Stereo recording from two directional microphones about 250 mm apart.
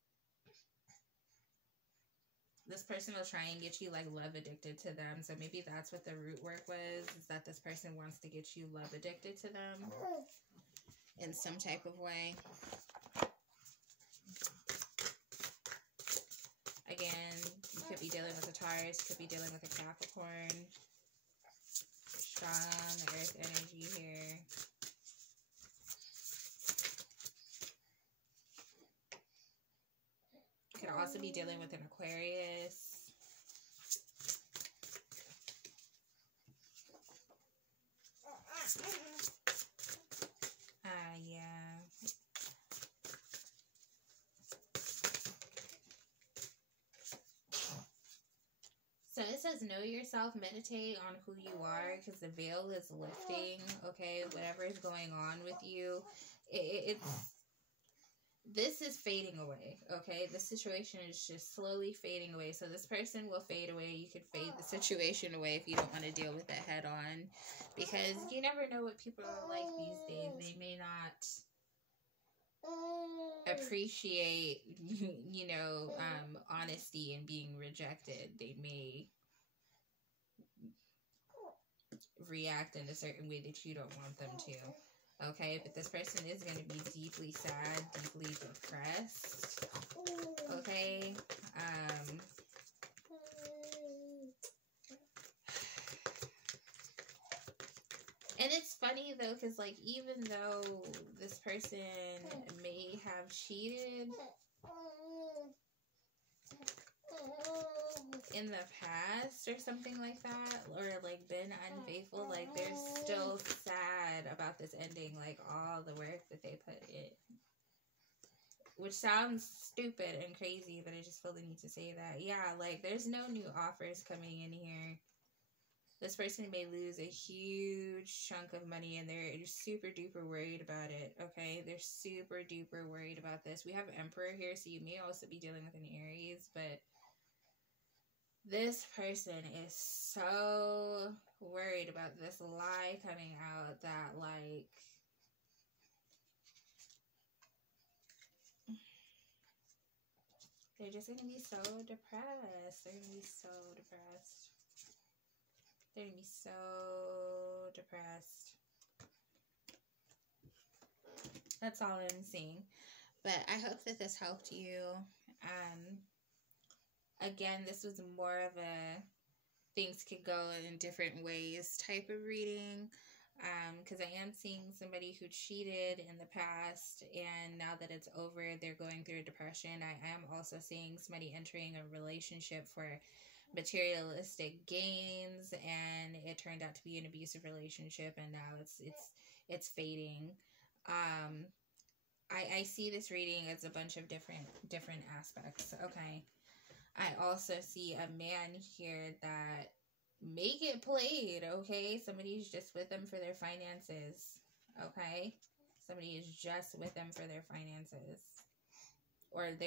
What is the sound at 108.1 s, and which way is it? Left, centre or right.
Speech, right.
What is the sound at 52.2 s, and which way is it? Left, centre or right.
Speech, right.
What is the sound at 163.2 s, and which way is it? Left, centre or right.
Speech, right.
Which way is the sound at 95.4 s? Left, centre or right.
Right.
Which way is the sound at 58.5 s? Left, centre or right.
Right.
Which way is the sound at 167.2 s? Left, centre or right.
Right.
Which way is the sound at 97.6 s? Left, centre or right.
Right.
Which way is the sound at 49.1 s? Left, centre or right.
Right.